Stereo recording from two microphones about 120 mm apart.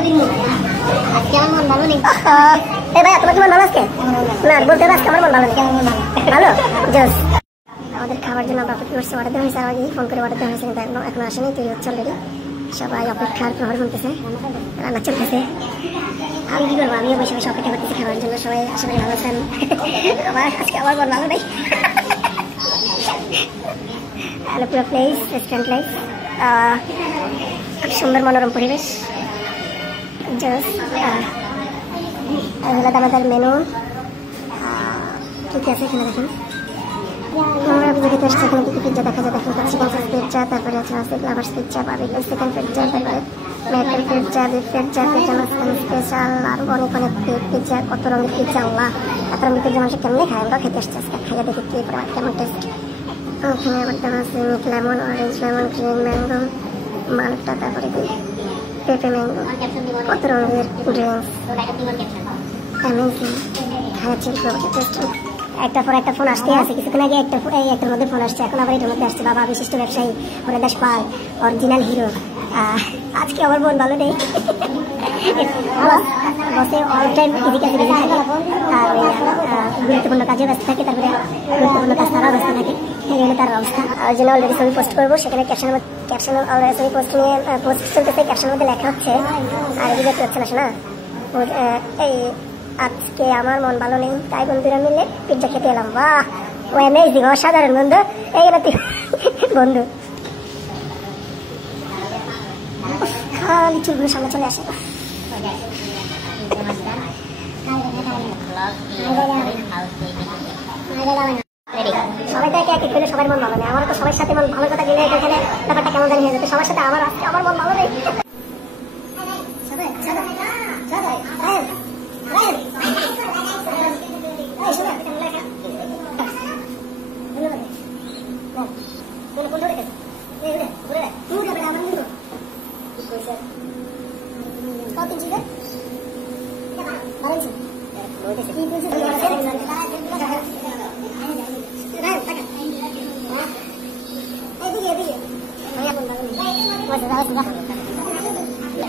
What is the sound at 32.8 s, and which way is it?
A woman's voice, 30° left (ahead or behind).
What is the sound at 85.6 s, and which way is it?
A woman's voice, 10° left (ahead or behind).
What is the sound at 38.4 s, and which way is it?
A woman's voice, centre (ahead or behind).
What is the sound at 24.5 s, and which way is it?
A woman's voice, 10° right (ahead or behind).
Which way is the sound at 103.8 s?
5° right (ahead or behind).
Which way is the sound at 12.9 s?
5° left (ahead or behind).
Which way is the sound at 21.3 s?
10° right (ahead or behind).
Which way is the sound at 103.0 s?
15° right (ahead or behind).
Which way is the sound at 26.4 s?
10° left (ahead or behind).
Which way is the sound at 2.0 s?
Centre (ahead or behind).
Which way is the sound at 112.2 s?
15° right (ahead or behind).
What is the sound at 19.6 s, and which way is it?
A child's voice, 10° right (ahead or behind).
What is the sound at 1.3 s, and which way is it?
A child's voice, 25° right (ahead or behind).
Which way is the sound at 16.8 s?
10° right (ahead or behind).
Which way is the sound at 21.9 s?
Centre (ahead or behind).